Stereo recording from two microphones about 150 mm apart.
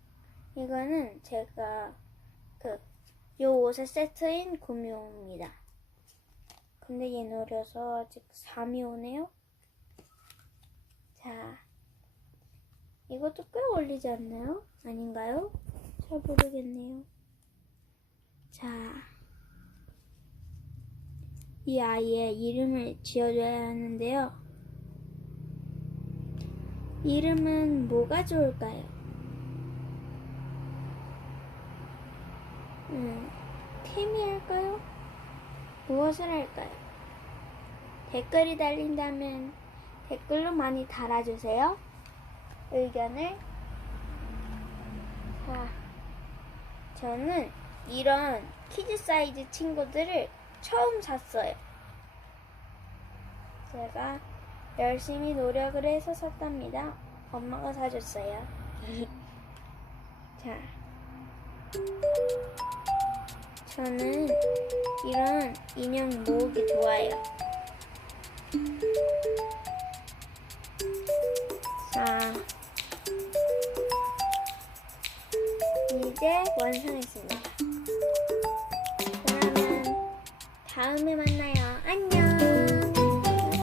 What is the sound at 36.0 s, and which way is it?
Speech, 25° left (ahead or behind).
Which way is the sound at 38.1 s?
25° left (ahead or behind).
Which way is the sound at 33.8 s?
25° left (ahead or behind).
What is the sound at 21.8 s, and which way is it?
Speech, 90° left.